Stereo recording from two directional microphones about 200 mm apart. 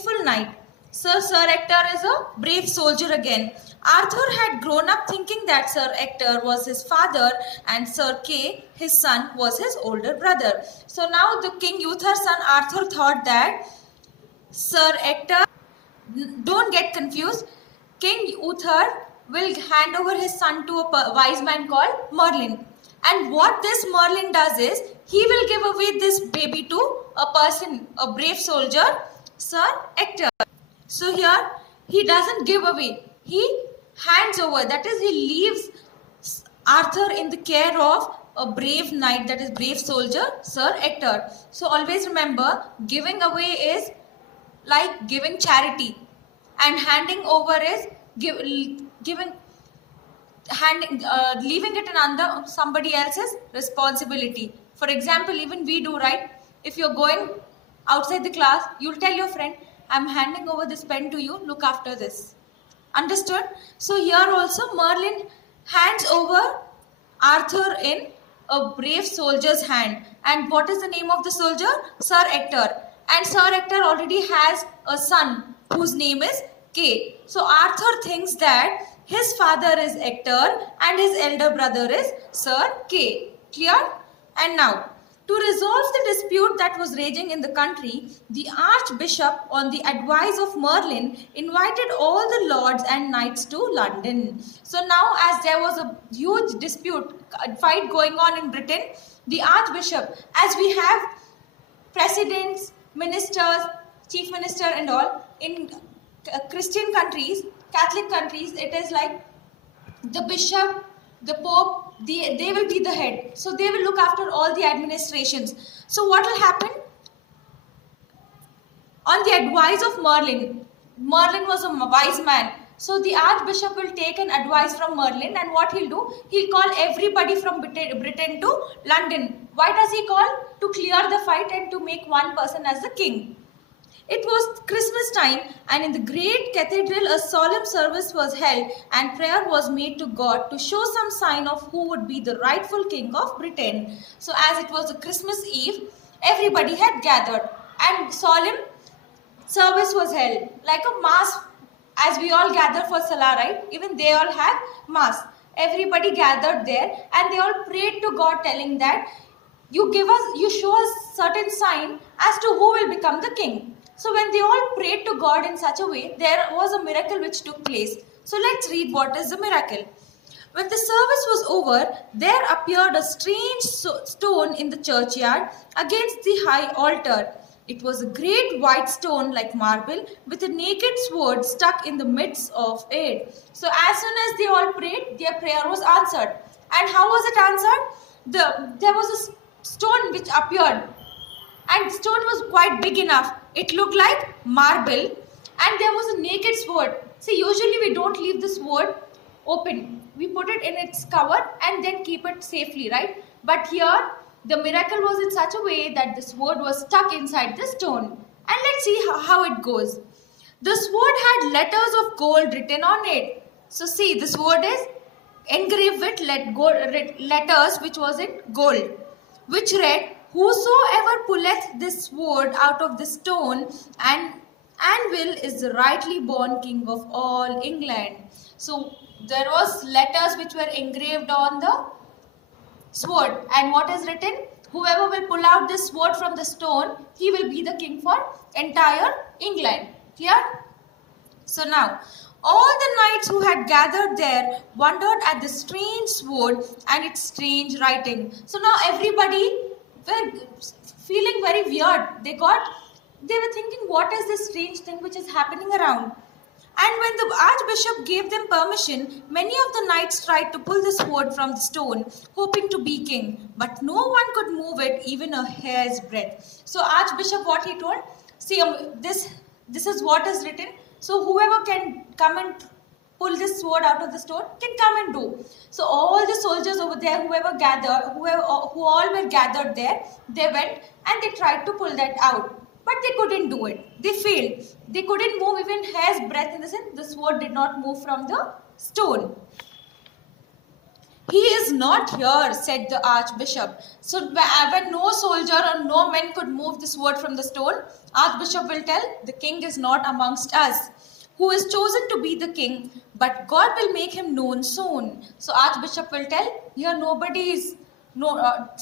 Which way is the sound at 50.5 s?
55° right (ahead or behind).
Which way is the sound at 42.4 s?
55° right (ahead or behind).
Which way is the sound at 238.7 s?
50° right (ahead or behind).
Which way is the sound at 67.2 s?
55° right (ahead or behind).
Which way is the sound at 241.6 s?
55° right (ahead or behind).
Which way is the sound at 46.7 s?
50° right (ahead or behind).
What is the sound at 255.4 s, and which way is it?
A woman's voice, 50° right (ahead or behind).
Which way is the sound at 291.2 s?
50° right (ahead or behind).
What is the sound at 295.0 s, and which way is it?
A woman's voice, 55° right (ahead or behind).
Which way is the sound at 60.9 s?
55° right (ahead or behind).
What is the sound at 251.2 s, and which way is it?
A woman's voice, 50° right (ahead or behind).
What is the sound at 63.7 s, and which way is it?
A woman's voice, 50° right (ahead or behind).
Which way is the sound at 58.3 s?
55° right (ahead or behind).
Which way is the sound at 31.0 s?
50° right (ahead or behind).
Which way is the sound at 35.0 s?
50° right (ahead or behind).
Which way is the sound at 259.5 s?
50° right (ahead or behind).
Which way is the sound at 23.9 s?
55° right (ahead or behind).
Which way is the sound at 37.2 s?
50° right (ahead or behind).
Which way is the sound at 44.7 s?
55° right (ahead or behind).